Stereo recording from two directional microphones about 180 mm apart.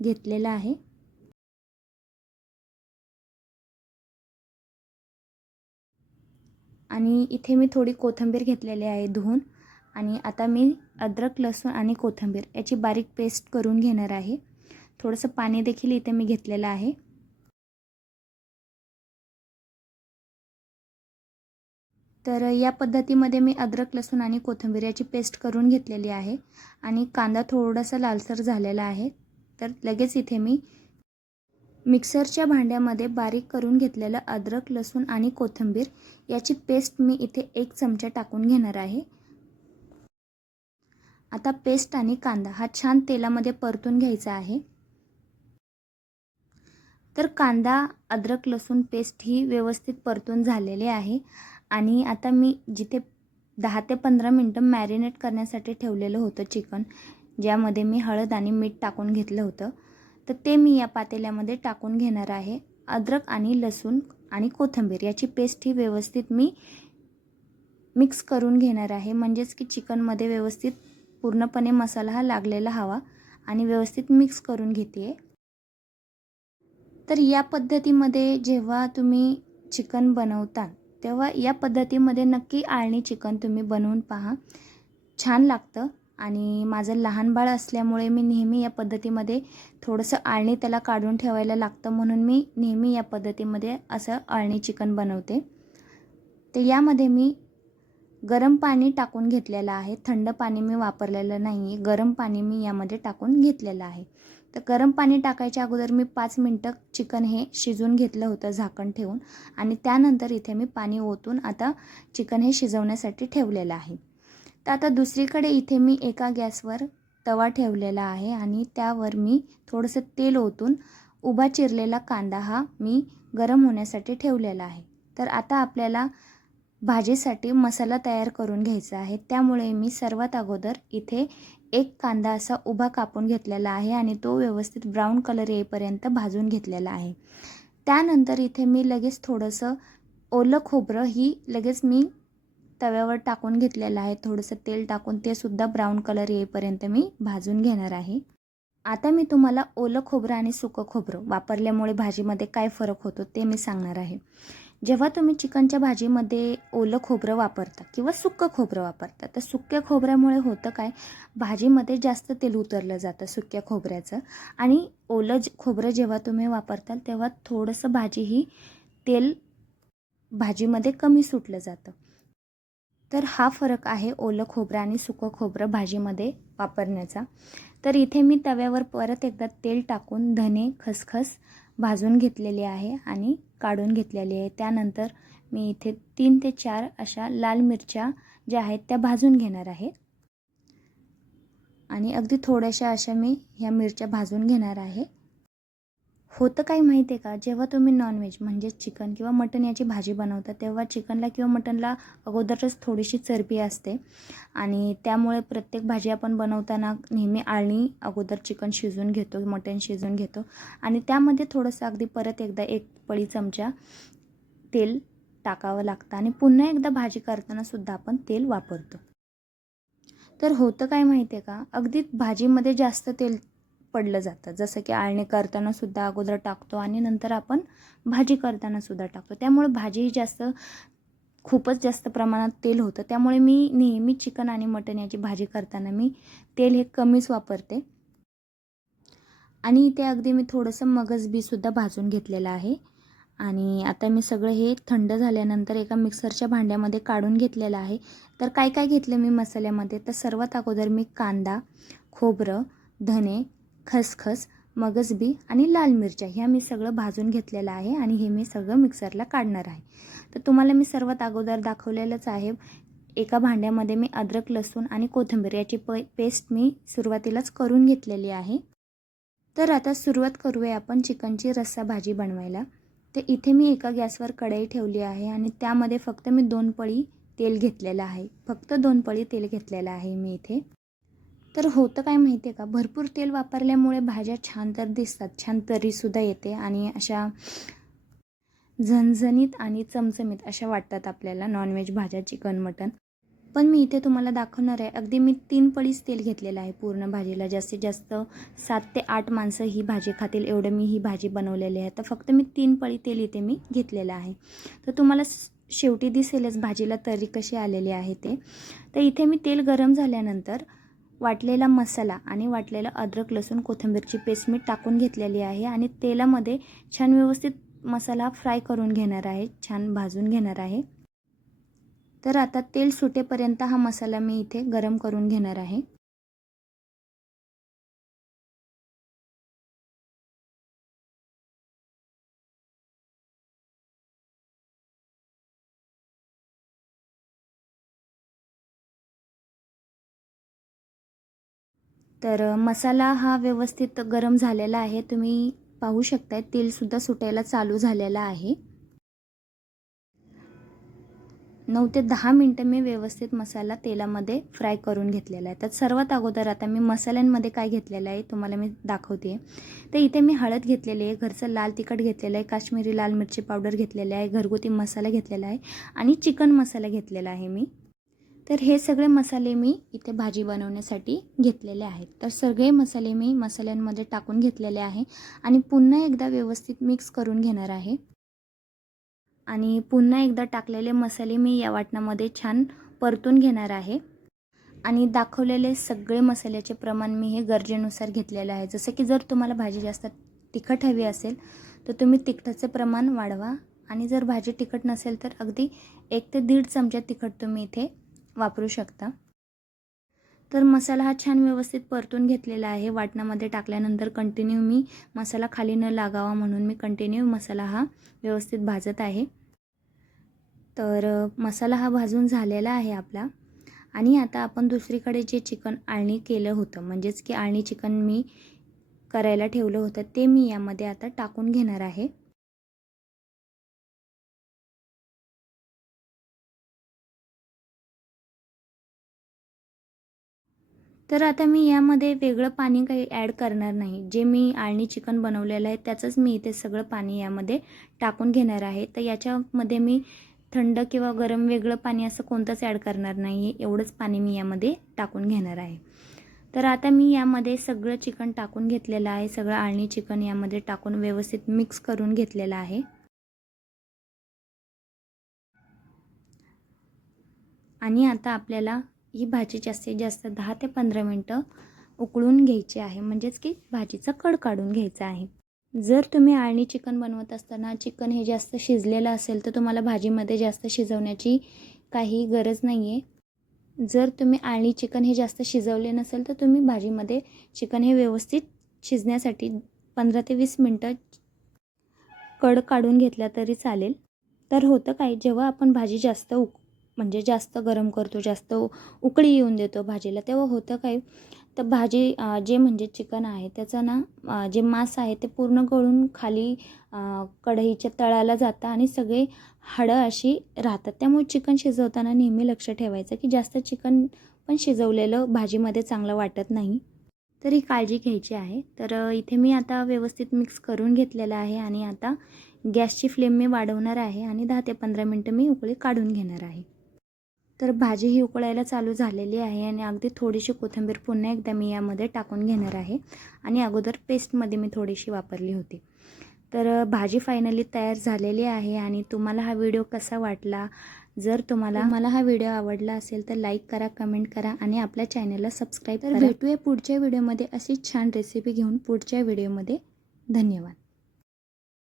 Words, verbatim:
घेतलेला आहे. आणि इथे मी थोडी कोथिंबीर घेतलेली आहे धुवून. आणि आता मी अद्रक, लसूण आणि कोथिंबीर याची बारीक पेस्ट करून घेणार आहे. थोडंसं पाणी देखील इथे मी घेतलेलं आहे. तर या पद्धतीमध्ये मी अद्रक, लसूण आणि कोथिंबीर याची पेस्ट करून घेतलेली आहे. आणि कांदा थोडासा लालसर झालेला आहे. तर लगेच इथे मी मिक्सरच्या भांड्यामध्ये बारीक करून घेतलेलं अद्रक, लसूण आणि कोथिंबीर याची पेस्ट मी इथे एक चमचा टाकून घेणार आहे. आता पेस्ट आणि कांदा हा छान तेलामध्ये परतून घ्यायचा आहे. तर कांदा, अद्रक, लसूण पेस्ट ही व्यवस्थित परतून झालेली आहे. आणि आता मी जिथे दहा ते पंधरा मिनटं मॅरिनेट करण्यासाठी ठेवलेलं होतं चिकन, ज्यामध्ये मी हळद आणि मीठ टाकून घेतलं होतं, तर ते मी या पातेल्यामध्ये टाकून घेणार आहे. अद्रक आणि लसूण आणि कोथिंबीर याची पेस्ट ही व्यवस्थित मी मिक्स करून घेणार आहे. म्हणजेच की चिकनमध्ये व्यवस्थित पूर्णपणे मसाला हा लागलेला हवा आणि व्यवस्थित मिक्स करून घेते. तर या पद्धतीमध्ये जेव्हा तुम्ही चिकन बनवता तेव्हा या पद्धतीमध्ये नक्की आळणी चिकन तुम्ही बनवून पहा, छान लागतं. आणि माझं लहान बाळ असल्यामुळे मी नेहमी या पद्धतीमध्ये थोडंसं आळणी त्याला काढून ठेवायला लागतं, म्हणून मी नेहमी या पद्धतीमध्ये असं आळणी चिकन बनवते. तर यामध्ये मी गरम पाणी टाकून घेतलेलं आहे. थंड पाणी मी वापरलेलं नाही आहे, गरम पाणी मी यामध्ये टाकून घेतलेलं आहे. तर गरम पाणी टाकायच्या अगोदर मी पाच मिनटं चिकन हे शिजवून घेतलं होतं झाकण ठेवून. आणि त्यानंतर इथे मी पाणी ओतून आता चिकन हे शिजवण्यासाठी ठेवलेलं आहे. तर आता दुसरीकडे इथे मी एका गॅसवर तवा ठेवलेला आहे आणि त्यावर मी थोडंसं तेल ओतून उभा चिरलेला कांदा हा मी गरम होण्यासाठी ठेवलेला आहे. तर आता आपल्याला भाजीसाठी मसाला तयार करून घ्यायचा आहे. त्यामुळे मी सर्वात अगोदर इथे एक कांदा असा उभा कापून घेतलेला आहे आणि तो व्यवस्थित ब्राऊन कलर येईपर्यंत भाजून घेतलेला आहे. त्यानंतर इथे मी लगेच थोडंसं ओलं खोबरं ही लगेच मी तव्यावर टाकून घेतलेलं आहे. थोडंसं तेल टाकून ते सुद्धा ब्राऊन कलर येईपर्यंत मी भाजून घेणार आहे. आता मी तुम्हाला ओलं खोबरं आणि सुकं खोबरं वापरल्यामुळे भाजीमध्ये काय फरक होतो ते मी सांगणार आहे. जेव्हा तुम्ही चिकनच्या भाजीमध्ये ओलं खोबरं वापरता किंवा सुकं खोबरं वापरता, तर सुक्या खोबऱ्यामुळे होतं काय, भाजीमध्ये जास्त तेल उतरलं जातं सुक्या खोबऱ्याचं. आणि ओलं खोबरं जेव्हा तुम्ही वापरताल तेव्हा थोडंसं भाजी ही तेल भाजीमध्ये कमी सुटलं जातं. तर हा फरक आहे ओलं खोबरं आणि सुकं खोबरं भाजीमध्ये वापरण्याचा. तर इथे मी तव्यावर परत एकदा तेल टाकून धने, खसखस भाजून घेतलेले आहे आणि काढून घेतलेली आहे. त्यानंतर मी इथे तीन ते चार अशा लाल मिरच्या ज्या आहेत त्या भाजून घेणार आहे. आणि अगदी थोड्याशा अशा मी ह्या मिरच्या भाजून घेणार आहे. होतं काय माहिती आहे का, जेव्हा तुम्ही नॉनव्हेज म्हणजे चिकन किंवा मटन याची भाजी बनवता तेव्हा चिकनला किंवा मटनला अगोदरच थोडीशी चरबी असते आणि त्यामुळे प्रत्येक भाजी आपण बनवताना नेहमी आळणी अगोदर चिकन शिजवून घेतो, मटन शिजवून घेतो आणि त्यामध्ये थोडंसं अगदी परत एकदा एक पळी चमचा तेल टाकावं लागतं आणि पुन्हा एकदा भाजी करताना सुद्धा आपण तेल वापरतो. तर होतं काय माहिती आहे का, अगदी भाजीमध्ये जास्त तेल पडलं जातं, जसं की आळणी करताना सुद्धा अगोदर टाकतो आणि नंतर आपण भाजी करताना सुद्धा टाकतो. त्यामुळे भाजी जास्त खूपच जास्त प्रमाणात तेल होतं. त्यामुळे मी नेहमी चिकन आणि मटन याची भाजी करताना मी तेल हे कमीच वापरते. आणि इथे अगदी मी थोडंसं मगज बी सुद्धा भाजून घेतलेलं आहे. आणि आता मी सगळं हे थंड झाल्यानंतर एका मिक्सरच्या भांड्यामध्ये काढून घेतलेलं आहे. तर काय काय घेतलं मी मसाल्यामध्ये, तर सर्वात अगोदर मी कांदा, खोबरं, धने, खसखस, मगजबी आणि लाल मिरच्या ह्या मी सगळं भाजून घेतलेलं आहे आणि हे मी सगळं मिक्सरला काढणार आहे. तर तुम्हाला मी सर्वात अगोदर दाखवलेलंच आहे, एका भांड्यामध्ये मी अद्रक, लसूण आणि कोथिंबीर याची प पेस्ट मी सुरुवातीलाच करून घेतलेली आहे. तर आता सुरुवात करूया आपण चिकनची रस्सा भाजी बनवायला. तर इथे मी एका गॅसवर कढई ठेवली आहे आणि त्यामध्ये फक्त मी दोन पळी तेल घेतलेलं आहे. फक्त दोन पळी तेल घेतलेलं आहे मी इथे. तर होतं काय माहिती आहे का, भरपूर तेल वापरल्यामुळे भाज्या छान तर दिसतात, छान तरीसुद्धा येते आणि अशा झणझणीत आणि चमचमीत अशा वाटतात आपल्याला नॉनव्हेज भाज्या, चिकन, मटन. पण मी इथे तुम्हाला दाखवणार आहे, अगदी मी तीन पळीच तेल घेतलेलं आहे पूर्ण भाजीला. जास्तीत जास्त सात ते आठ माणसं ही भाजी खातील एवढं मी ही भाजी बनवलेली आहे. तर फक्त मी तीन पळी तेल इथे मी घेतलेलं आहे. तर तुम्हाला शेवटी दिसेलच भाजीला तरी कशी आलेली आहे ते. तर इथे मी तेल गरम झाल्यानंतर वाटलेला मसाला आणि वाटलेला अद्रक लसूण कोथिंबीरची पेस्ट मी टाकून घेतलेली आहे आणि तेलामध्ये छान व्यवस्थित मसाला फ्राय करून घेणार आहे, छान भाजून घेणार आहे. तर आता तेल सुटेपर्यंत हा मसाला मी इथे गरम करून घेणार आहे. तर मसाला हा व्यवस्थित गरम झालेला आहे. तुम्ही पाहू शकताय तेलसुद्धा सुटायला चालू झालेला आहे. नऊ ते दहा मिनटं मी व्यवस्थित मसाला तेलामध्ये फ्राय करून घेतलेला आहे. तर सर्वात अगोदर आता मी मसाल्यांमध्ये काय घेतलेलं आहे तुम्हाला मी दाखवते. तर इथे मी हळद घेतलेली आहे, घरचं लाल तिखट घेतलेलं आहे, काश्मीरी लाल मिरची पावडर घेतलेली आहे, घरगुती मसाला घेतलेला आहे आणि चिकन मसाला घेतलेला आहे मी. तर हे सगळे मसाले मी इथे भाजी बनवण्यासाठी घेतलेले आहेत. तर सगळे मसाले मी मसाल्यांमध्ये टाकून घेतलेले आहे आणि पुन्हा एकदा व्यवस्थित मिक्स करून घेणार आहे. आणि पुन्हा एकदा टाकलेले मसाले मी या वाटणामध्ये छान परतून घेणार आहे. आणि दाखवलेले सगळे मसाल्याचे प्रमाण मी हे गरजेनुसार घेतलेलं आहे. जसं की जर तुम्हाला भाजी जास्त तिखट हवी असेल तर तुम्ही तिखटाचे प्रमाण वाढवा आणि जर भाजी तिखट नसेल तर अगदी एक ते दीड चमचा तिखट तुम्ही इथे वापरू शकता. तर मसाला हा छान व्यवस्थित परतून घेतलेला आहे. वाटणामध्ये टाकल्यानंतर कंटिन्यू मी मसाला खाली न लागावा म्हणून मी कंटिन्यू मसाला हा व्यवस्थित भाजत आहे. तर मसाला हा भाजून झालेला आहे आपला. आणि आता आपण दुसरीकडे जे चिकन आळणी केलं होतं म्हणजेच की आळणी चिकन मी करायला ठेवलं होतं ते मी यामध्ये आता टाकून घेणार आहे. तर आता मी यामध्ये वेगळं पाणी काही ॲड करणार नाही. जे मी आळणी चिकन बनवलेलं आहे त्याचंच मी इथे सगळं पाणी यामध्ये टाकून घेणार आहे. तर याच्यामध्ये मी थंड किंवा गरम वेगळं पाणी असं कोणतंच ॲड करणार नाही, एवढंच पाणी मी यामध्ये टाकून घेणार आहे. तर आता मी यामध्ये सगळं चिकन टाकून घेतलेलं आहे. सगळं आळणी चिकन यामध्ये टाकून व्यवस्थित मिक्स करून घेतलेलं आहे. आणि आता आपल्याला ही भाजी जास्तीत जास्त दहा ते पंधरा मिनटं उकळून घ्यायची आहे, म्हणजेच की भाजीचा कड काढून घ्यायचा आहे. जर तुम्ही आळणी चिकन बनवत असताना चिकन हे जास्त शिजलेलं असेल तर तुम्हाला भाजीमध्ये जास्त शिजवण्याची काही गरज नाही आहे. जर तुम्ही आळणी चिकन हे जास्त शिजवले नसेल तर तुम्ही भाजीमध्ये चिकन हे व्यवस्थित शिजण्यासाठी पंधरा ते वीस मिनटं कड काढून घेतला तरी चालेल. तर होतं काय, जेव्हा आपण भाजी जास्त उक म्हणजे जास्त गरम करतो, जास्त उकळी येऊन देतो भाजीला, तेव्हा होतं काय तर भाजी जे म्हणजे चिकन आहे त्याचं ना जे मांस आहे ते पूर्ण गळून खाली कढईच्या तळाला जातं आणि सगळे हाडं अशी राहतात. त्यामुळे चिकन शिजवताना नेहमी लक्ष ठेवायचं की जास्त चिकन पण शिजवलेलं भाजीमध्ये चांगलं वाटत नाही. तर ही काळजी घ्यायची आहे. तर इथे मी आता व्यवस्थित मिक्स करून घेतलेलं आहे आणि आता गॅसची फ्लेम मी वाढवणार आहे आणि दहा ते पंधरा मिनटं मी उकळी काढून घेणार आहे. तर भाजी ही उकळायला चालू झालेली आहे आणि अगदी थोडीशी कोथिंबीर पुन्हा एकदा मी यामध्ये टाकून घेणार आहे. आणि अगोदर पेस्टमध्ये मी थोडीशी वापरली होती. तर भाजी फायनली तयार झालेली आहे. आणि तुम्हाला हा व्हिडिओ कसा वाटला, जर तुम्हाला मला हा व्हिडिओ आवडला असेल तर लाईक करा, कमेंट करा आणि आपल्या चॅनलला सबस्क्राईब करा. भेटूया पुढच्या व्हिडिओमध्ये अशी छान रेसिपी घेऊन पुढच्या व्हिडिओमध्ये. धन्यवाद.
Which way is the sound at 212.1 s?
15° right (ahead or behind).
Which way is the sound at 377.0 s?
20° right (ahead or behind).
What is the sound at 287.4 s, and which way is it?
Speech, centre (ahead or behind).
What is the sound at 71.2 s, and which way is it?
A woman's voice, 10° right (ahead or behind).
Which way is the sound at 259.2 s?
15° right (ahead or behind).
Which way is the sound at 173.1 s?
15° right (ahead or behind).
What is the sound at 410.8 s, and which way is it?
A woman's voice, 15° right (ahead or behind).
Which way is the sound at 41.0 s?
20° right (ahead or behind).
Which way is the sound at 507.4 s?
15° right (ahead or behind).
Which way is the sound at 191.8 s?
15° right (ahead or behind).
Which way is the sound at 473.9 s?
10° right (ahead or behind).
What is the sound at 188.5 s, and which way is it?
A woman's voice, 10° right (ahead or behind).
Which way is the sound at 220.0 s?
20° right (ahead or behind).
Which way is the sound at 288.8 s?
15° right (ahead or behind).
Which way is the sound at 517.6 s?
15° right (ahead or behind).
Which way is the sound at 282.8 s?
15° right (ahead or behind).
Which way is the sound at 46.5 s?
20° right (ahead or behind).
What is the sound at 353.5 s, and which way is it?
A woman's voice, 15° right (ahead or behind).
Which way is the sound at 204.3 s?
15° right (ahead or behind).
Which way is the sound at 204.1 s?
Centre (ahead or behind).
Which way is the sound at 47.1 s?
15° right (ahead or behind).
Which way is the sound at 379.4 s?
15° right (ahead or behind).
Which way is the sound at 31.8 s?
20° right (ahead or behind).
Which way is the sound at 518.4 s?
10° right (ahead or behind).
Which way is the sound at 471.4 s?
10° left (ahead or behind).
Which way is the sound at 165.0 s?
10° right (ahead or behind).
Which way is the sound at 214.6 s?
10° right (ahead or behind).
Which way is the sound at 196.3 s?
15° right (ahead or behind).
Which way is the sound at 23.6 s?
15° right (ahead or behind).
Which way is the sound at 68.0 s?
10° right (ahead or behind).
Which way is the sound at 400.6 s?
15° right (ahead or behind).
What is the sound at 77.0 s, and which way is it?
A woman's voice, 20° right (ahead or behind).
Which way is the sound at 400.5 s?
15° right (ahead or behind).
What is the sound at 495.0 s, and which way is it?
A woman's voice, 5° left (ahead or behind).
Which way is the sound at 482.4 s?
5° right (ahead or behind).